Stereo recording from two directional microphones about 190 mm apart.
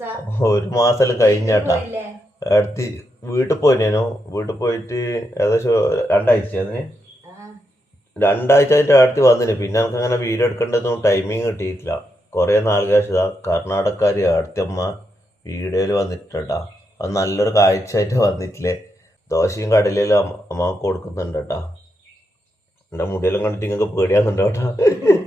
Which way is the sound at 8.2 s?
10° left (ahead or behind).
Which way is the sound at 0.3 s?
15° left (ahead or behind).